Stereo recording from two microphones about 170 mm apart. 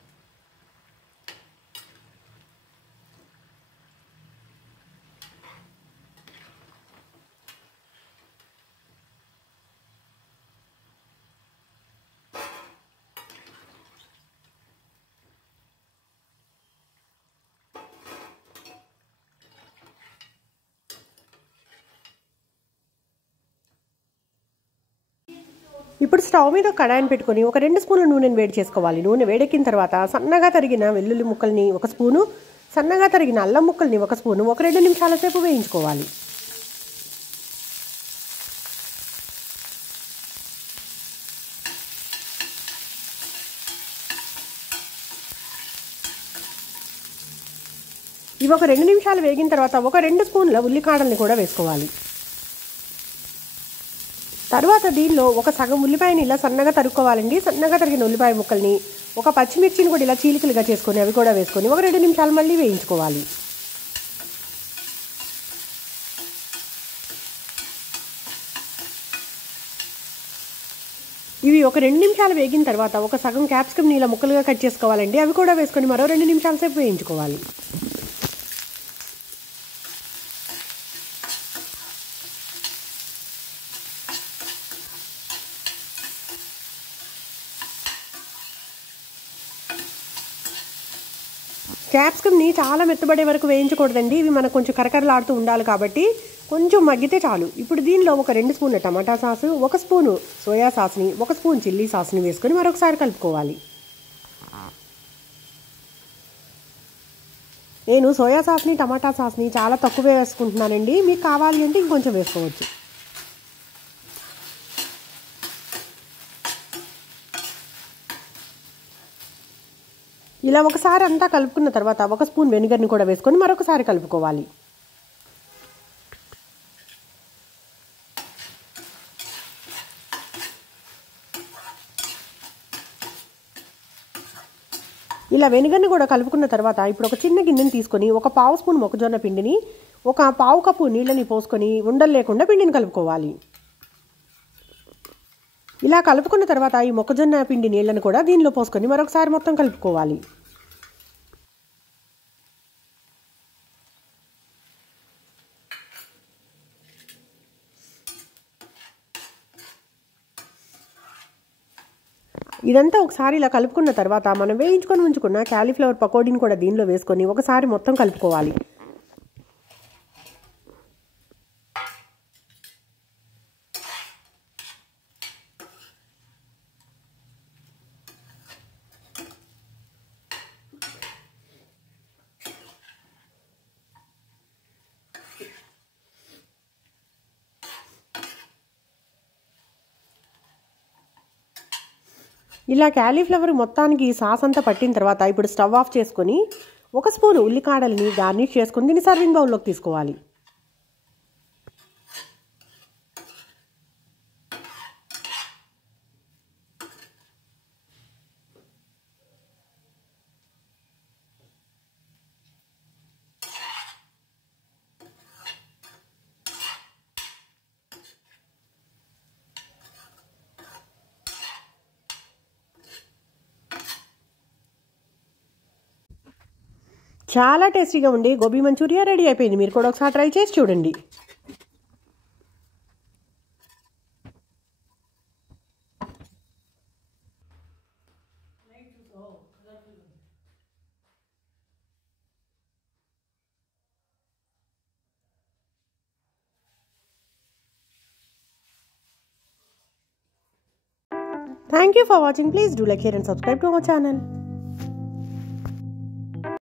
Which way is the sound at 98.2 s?
20° right (ahead or behind).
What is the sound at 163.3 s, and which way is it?
Speech, 5° left (ahead or behind).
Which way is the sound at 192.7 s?
10° left (ahead or behind).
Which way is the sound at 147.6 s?
Centre (ahead or behind).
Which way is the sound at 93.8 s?
35° right (ahead or behind).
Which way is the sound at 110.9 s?
20° left (ahead or behind).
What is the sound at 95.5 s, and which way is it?
Speech, 5° right (ahead or behind).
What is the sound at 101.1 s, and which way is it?
Speech, 10° right (ahead or behind).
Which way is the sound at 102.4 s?
55° right (ahead or behind).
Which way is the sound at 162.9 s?
5° left (ahead or behind).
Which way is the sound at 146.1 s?
Centre (ahead or behind).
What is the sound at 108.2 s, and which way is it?
Speech, 20° left (ahead or behind).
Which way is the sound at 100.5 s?
30° right (ahead or behind).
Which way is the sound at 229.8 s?
30° right (ahead or behind).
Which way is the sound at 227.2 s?
10° left (ahead or behind).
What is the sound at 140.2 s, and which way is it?
Speech, 10° left (ahead or behind).